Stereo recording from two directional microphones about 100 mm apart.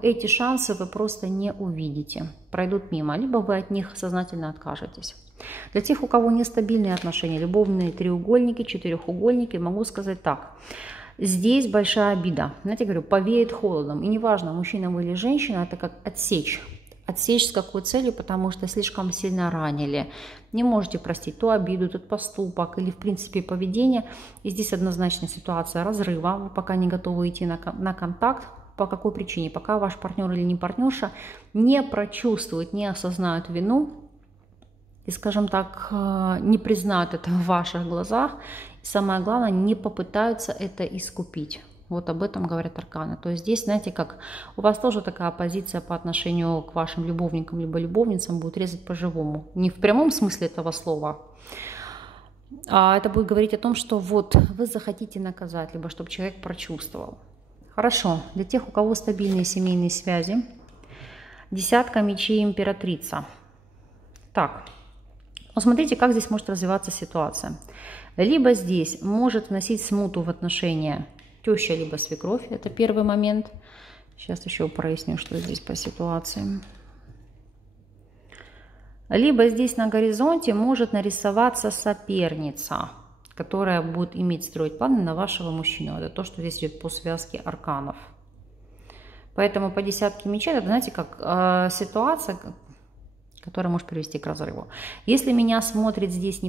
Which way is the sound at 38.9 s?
20° right (ahead or behind).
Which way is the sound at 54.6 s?
35° right (ahead or behind).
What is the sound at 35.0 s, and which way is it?
Speech, 20° right (ahead or behind).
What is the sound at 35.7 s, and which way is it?
A woman's voice, 35° right (ahead or behind).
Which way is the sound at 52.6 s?
55° right (ahead or behind).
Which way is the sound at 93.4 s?
10° right (ahead or behind).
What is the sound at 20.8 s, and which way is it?
Speech, 15° right (ahead or behind).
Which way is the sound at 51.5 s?
25° right (ahead or behind).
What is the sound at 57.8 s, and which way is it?
Speech, 25° right (ahead or behind).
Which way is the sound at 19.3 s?
Centre (ahead or behind).